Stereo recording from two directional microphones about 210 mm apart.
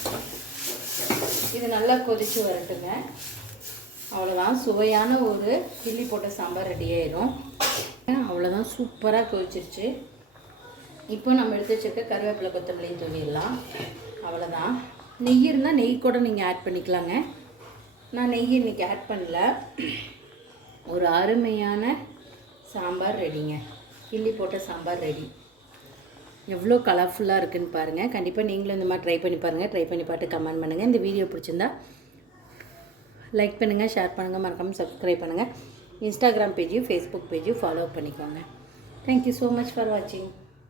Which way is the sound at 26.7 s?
50° right (ahead or behind).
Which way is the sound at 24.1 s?
40° right (ahead or behind).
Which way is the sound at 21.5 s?
55° right (ahead or behind).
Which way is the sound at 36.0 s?
20° right (ahead or behind).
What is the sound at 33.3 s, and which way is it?
A woman's voice, 50° right (ahead or behind).